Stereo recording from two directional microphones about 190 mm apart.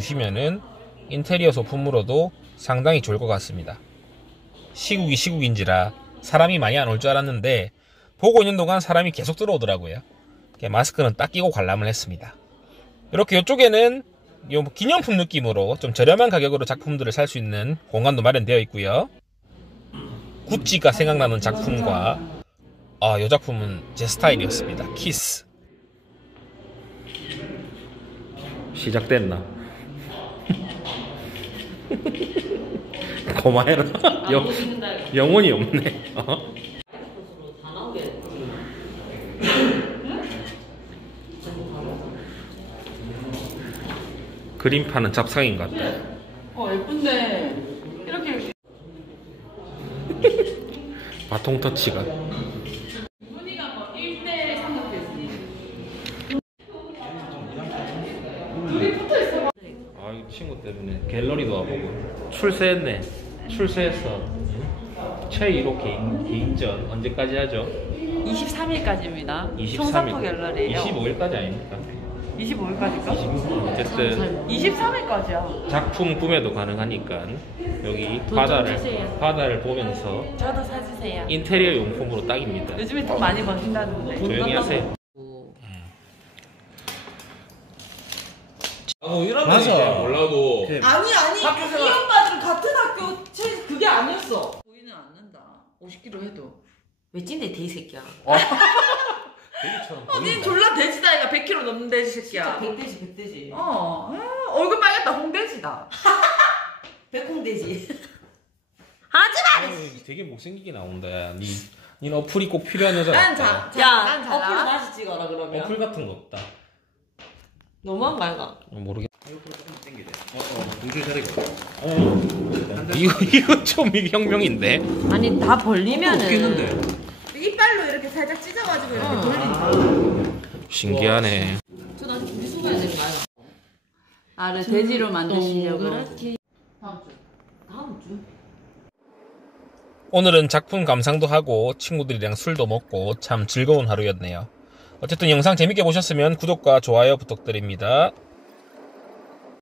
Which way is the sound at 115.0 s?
40° left (ahead or behind).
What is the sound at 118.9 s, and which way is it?
Speech, 5° left (ahead or behind).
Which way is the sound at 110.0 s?
25° left (ahead or behind).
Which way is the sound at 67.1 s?
Centre (ahead or behind).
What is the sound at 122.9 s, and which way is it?
A man's voice, 5° left (ahead or behind).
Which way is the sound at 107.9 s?
5° left (ahead or behind).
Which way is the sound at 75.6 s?
5° right (ahead or behind).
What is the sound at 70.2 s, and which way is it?
A woman's voice, 5° left (ahead or behind).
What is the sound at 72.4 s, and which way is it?
A woman's voice, 10° left (ahead or behind).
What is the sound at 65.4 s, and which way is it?
A woman's voice, 5° right (ahead or behind).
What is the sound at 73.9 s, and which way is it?
A man's voice, 10° right (ahead or behind).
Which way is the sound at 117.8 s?
30° left (ahead or behind).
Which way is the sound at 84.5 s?
10° right (ahead or behind).